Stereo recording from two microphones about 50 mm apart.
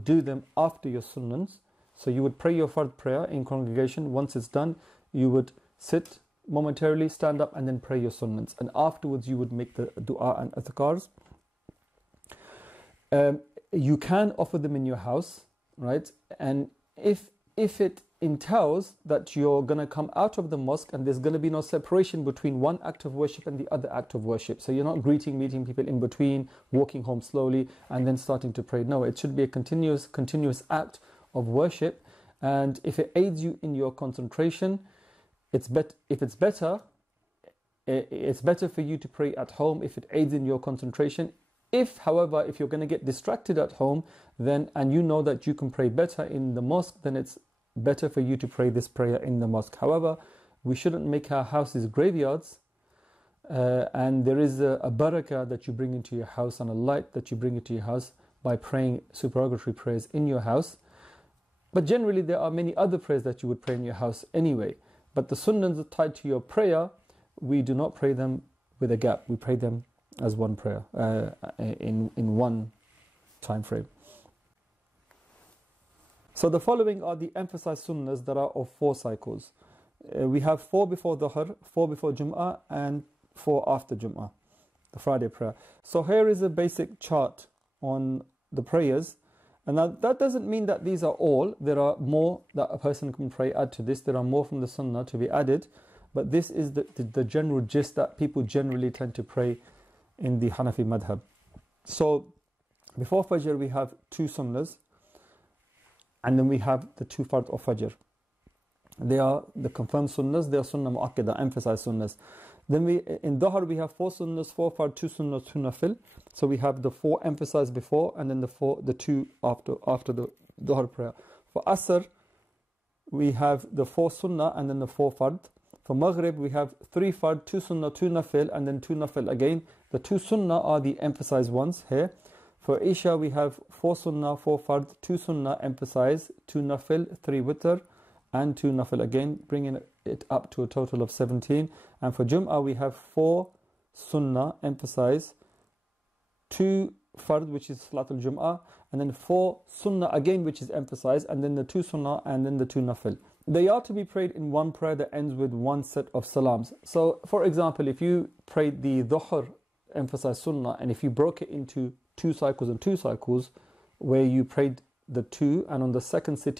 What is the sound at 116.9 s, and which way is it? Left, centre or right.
Speech, centre.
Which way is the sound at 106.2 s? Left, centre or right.
Right.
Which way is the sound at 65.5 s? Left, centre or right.
Right.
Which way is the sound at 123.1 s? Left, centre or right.
Right.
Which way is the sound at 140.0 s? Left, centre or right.
Centre.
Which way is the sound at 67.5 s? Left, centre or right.
Centre.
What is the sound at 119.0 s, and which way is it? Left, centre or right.
A man's voice, right.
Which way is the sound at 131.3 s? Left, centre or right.
Right.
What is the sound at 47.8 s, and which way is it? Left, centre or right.
Speech, right.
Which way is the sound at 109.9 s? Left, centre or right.
Centre.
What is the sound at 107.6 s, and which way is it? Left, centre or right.
Speech, right.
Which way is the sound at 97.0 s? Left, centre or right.
Centre.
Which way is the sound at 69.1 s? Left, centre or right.
Right.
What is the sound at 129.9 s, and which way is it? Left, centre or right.
Speech, centre.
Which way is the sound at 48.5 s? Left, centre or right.
Right.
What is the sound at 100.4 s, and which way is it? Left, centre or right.
Speech, right.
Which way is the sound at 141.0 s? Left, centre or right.
Right.